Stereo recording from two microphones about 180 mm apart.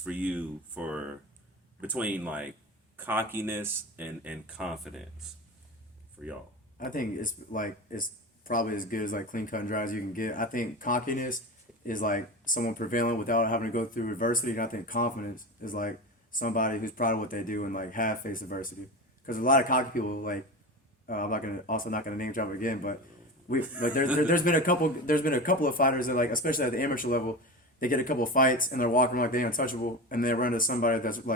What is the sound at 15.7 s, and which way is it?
Speech, 50° left (ahead or behind).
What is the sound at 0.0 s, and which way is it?
Speech, 10° right (ahead or behind).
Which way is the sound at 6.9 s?
50° left (ahead or behind).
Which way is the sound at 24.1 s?
50° left (ahead or behind).